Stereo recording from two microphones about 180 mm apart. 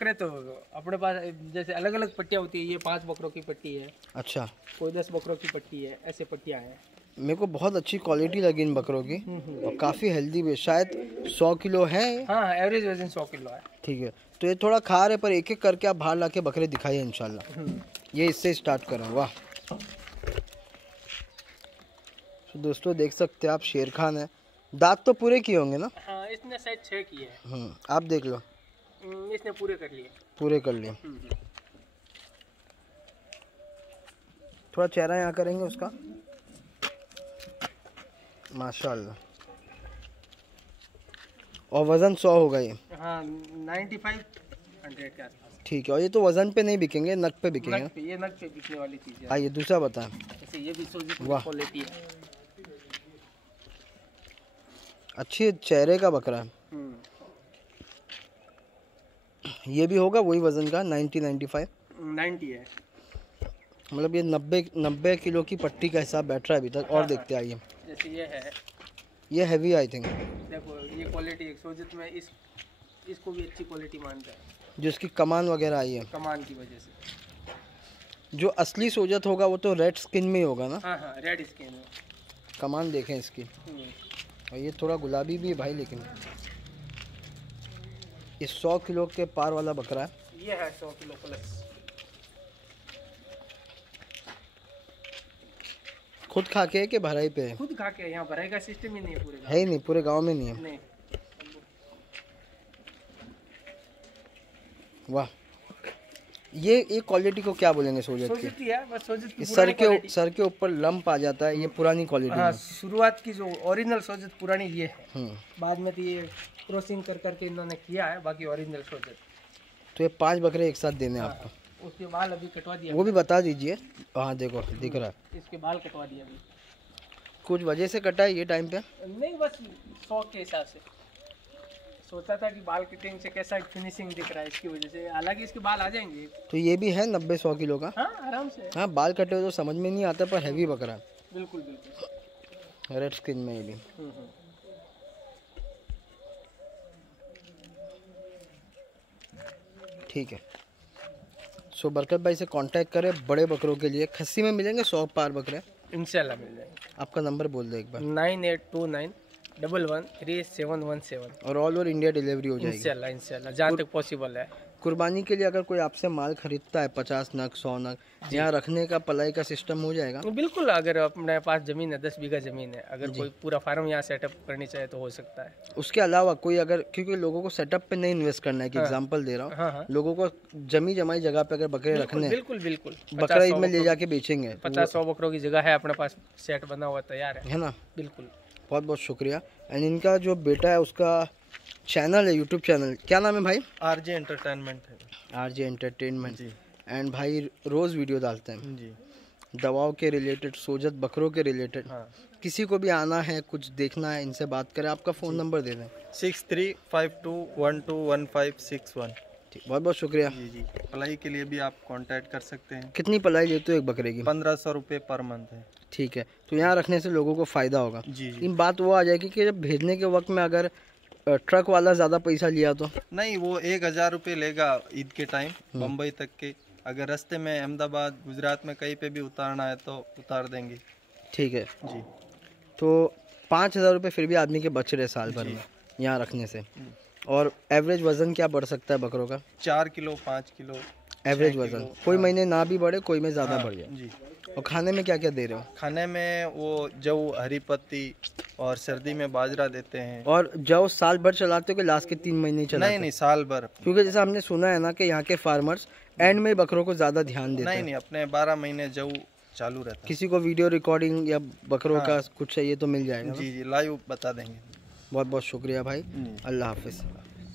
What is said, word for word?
तो अपने पास जैसे अलग अलग पट्टियाँ होती है, ये पांच बकरों की पट्टी है। अच्छा, कोई दस बकरों की पट्टी है, ऐसे पट्टियाँ हैं। मेरे को बहुत अच्छी क्वालिटी लगी इन बकरों की और काफ़ी हेल्दी भी, शायद सौ किलो है। हाँ, एवरेज वजन सौ किलो है। ठीक है, तो ये थोड़ा खा रहे, पर एक एक करके आप बाहर ला के बकरे दिखाइए इंशाल्लाह। ये इससे स्टार्ट करें। वाह, तो दोस्तों देख सकते हैं आप, शेर खान है। दांत तो पूरे किए होंगे ना? हाँ, इसने शायद छः किए हैं। आप देख लो, इसने पूरे कर लिए। पूरे कर लिए। थोड़ा चेहरा यहाँ करेंगे उसका। माशाल्लाह, और वजन सौ होगा ये। हाँ, नाइन्टी फाइव हंड्रेड के आसपास। ठीक है, और ये तो वजन पे नहीं बिकेंगे, नग पे बिकेंगे। नग पे, ये नग पे बिकने वाली चीज़ है। आइए दूसरा बताएं। जैसे ये भी क्वालिटी है, अच्छी चेहरे का बकरा है। ये भी होगा वही वजन का, नाइन्टी नाइन्टी फाइव नाइन्टी है। मतलब ये नब्बे नब्बे किलो की पट्टी का हिसाब बैठ रहा है अभी तक। और हाँ, देखते आइए। जैसे ये है, ये हैवी आई थिंक। देखो ये क्वालिटी एक्सोजित में इस इसको भी अच्छी क्वालिटी मानता है, जो इसकी कमान वगैरह आई है। कमान की वजह से जो असली सोजत होगा वो तो रेड स्किन में ही होगा ना? हाँ हाँ, रेड स्किन में। कमान देखें इसकी, और ये थोड़ा गुलाबी भी है भाई, लेकिन ये सौ किलो के पार वाला बकरा है। ये है सौ किलो प्लस। खुद खा के है कि भराई पे है? खुद खा के। यहाँ भराई का सिस्टम ही नहीं है पूरे गाँव। है ही नहीं, पूरे गांव में नहीं है। नहीं। वाह, ये एक क्वालिटी को क्या बोलेंगे सोजत की? है, बस सोजत की सर के सर के ऊपर लंप आ जाता है, ये पुरानी क्वालिटी है। शुरुआत की जो ओरिजिनल सोजत पुरानी ये है। बाद में तो ये क्रॉसिंग कर करके इन्होंने किया है, बाकी ओरिजिनल सोजत। तो ये पांच बकरे एक साथ देने आपको। उसके बाल अभी कटवा दिया, वो भी बता दीजिए। हाँ देखो दिख रहा है, इसके बाल कटवा दिया अभी। कुछ वजह से कटा है ये टाइम पे? नहीं, बस शौक के हिसाब से सोचा था कि बाल कटिंग से कैसा फिनिशिंग दिख रहा है, इसकी वजह से। हालांकि इसके बाल आ जाएंगे। तो ये भी है नब्बे सौ किलो का? हाँ, आराम से। हाँ, बाल कटे हुए तो समझ में नहीं आता, पर हैवी बकरा। बिल्कुल बिल्कुल, रेड स्किन में ये भी। ठीक है, सो बरकत भाई से कांटेक्ट करें बड़े बकरों के लिए। खस्सी में मिलेंगे सौ पार बकरे इंशाल्लाह मिल जाएंगे। आपका नंबर बोल दो एक बार। Nine eight to nine double one three seven one seven. और ऑल ओवर इंडिया डिलीवरी हो जाएगी इंशाल्लाह। इंशाल्लाह जहाँ तक पॉसिबल है। कुर्बानी के लिए अगर कोई आपसे माल खरीदता है, पचास नग सौ नग, यहाँ रखने का पलाई का सिस्टम हो जाएगा? बिल्कुल, अगर अपने पास जमीन है, दस बीघा जमीन है, अगर कोई पूरा फार्म यहाँ सेटअप करनी चाहे तो हो सकता है। उसके अलावा कोई अगर, क्योंकि लोगों को सेटअप पे नहीं इन्वेस्ट करना है, कि एग्जांपल दे रहा हूँ। हाँ हाँ। लोगों को जमी जमाई जगह पे अगर बकरे रखने, बिल्कुल बिल्कुल, बकरा ईद में ले जाके बेचेंगे। पचास सौ बकरों की जगह है अपने पास, सेट बना हुआ तैयार है ना? बिल्कुल, बहुत बहुत शुक्रिया। एंड इनका जो बेटा है उसका चैनल है, यूट्यूब चैनल, क्या नाम है भाई? आरजे एंटरटेनमेंट है। RJ entertainment ji. एंड भाई रोज़ वीडियो डालते हैं जी, दवाओं के रिलेटेड, सोजत बकरों के रिलेटेड। हाँ। किसी को भी आना है, कुछ देखना है, इनसे बात करें। आपका फ़ोन नंबर दे दें। Six three five to one two one five six one. ठीक, बहुत बहुत शुक्रिया जी जी। पलाई के लिए भी आप कांटेक्ट कर सकते हैं। कितनी पलाई लेते हो एक बकरे की? पंद्रह सौ रुपये पर मंथ है। ठीक है, तो यहाँ रखने से लोगों को फ़ायदा होगा जी जी। इन बात वो आ जाएगी कि जब भेजने के वक्त में अगर ट्रक वाला ज़्यादा पैसा लिया तो? नहीं, वो एक हज़ार रुपये लेगा ईद के टाइम बम्बई तक के। अगर रास्ते में अहमदाबाद गुजरात में कहीं पे भी उतारना है तो उतार देंगे। ठीक है जी। तो पाँच हज़ार रुपये फिर भी आदमी के बच रहे साल भर में यहाँ रखने से। और एवरेज वज़न क्या बढ़ सकता है बकरों का? चार किलो पाँच किलो एवरेज वज़न। कोई महीने ना भी बढ़े, कोई में ज़्यादा बढ़ जाए जी। और खाने में क्या क्या दे रहे हो? खाने में वो जव, हरी पत्ती और सर्दी में बाजरा देते हैं। और जव साल भर चलाते हो कि लास्ट के तीन महीने चलाते? नहीं नहीं, साल भर। क्योंकि जैसा हमने सुना है ना कि यहाँ के फार्मर्स एंड में बकरों को ज़्यादा ध्यान देते हैं। नहीं नहीं, अपने बारह महीने जव चालू रहता है। किसी को वीडियो रिकॉर्डिंग या बकरों हाँ। का कुछ चाहिए तो मिल जाएगा जी जी, लाइव बता देंगे। बहुत बहुत शुक्रिया भाई, अल्लाह हाफिज़।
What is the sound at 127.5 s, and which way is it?
Speech, 5° right (ahead or behind).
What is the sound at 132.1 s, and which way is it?
Speech, 20° left (ahead or behind).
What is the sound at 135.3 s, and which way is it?
A man's voice, 15° left (ahead or behind).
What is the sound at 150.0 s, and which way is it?
Speech, 5° left (ahead or behind).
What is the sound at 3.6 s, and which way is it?
Speech, 45° right (ahead or behind).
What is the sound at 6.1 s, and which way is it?
Speech, 45° right (ahead or behind).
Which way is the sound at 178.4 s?
Centre (ahead or behind).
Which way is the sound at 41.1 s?
5° right (ahead or behind).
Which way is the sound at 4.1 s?
Centre (ahead or behind).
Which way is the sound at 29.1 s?
10° right (ahead or behind).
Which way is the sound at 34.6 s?
10° left (ahead or behind).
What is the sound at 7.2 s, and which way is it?
A man's voice, centre (ahead or behind).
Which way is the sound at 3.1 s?
20° right (ahead or behind).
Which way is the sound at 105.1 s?
Centre (ahead or behind).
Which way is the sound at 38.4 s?
5° right (ahead or behind).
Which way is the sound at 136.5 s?
Centre (ahead or behind).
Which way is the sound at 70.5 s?
10° right (ahead or behind).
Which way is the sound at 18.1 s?
Centre (ahead or behind).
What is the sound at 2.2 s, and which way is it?
Speech, 30° right (ahead or behind).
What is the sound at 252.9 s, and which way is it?
Speech, 5° right (ahead or behind).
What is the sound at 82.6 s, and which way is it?
Speech, 5° right (ahead or behind).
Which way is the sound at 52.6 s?
Centre (ahead or behind).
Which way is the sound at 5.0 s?
25° right (ahead or behind).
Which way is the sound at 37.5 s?
15° right (ahead or behind).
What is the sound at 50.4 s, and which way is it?
Speech, 10° right (ahead or behind).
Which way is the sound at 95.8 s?
5° right (ahead or behind).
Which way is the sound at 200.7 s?
5° right (ahead or behind).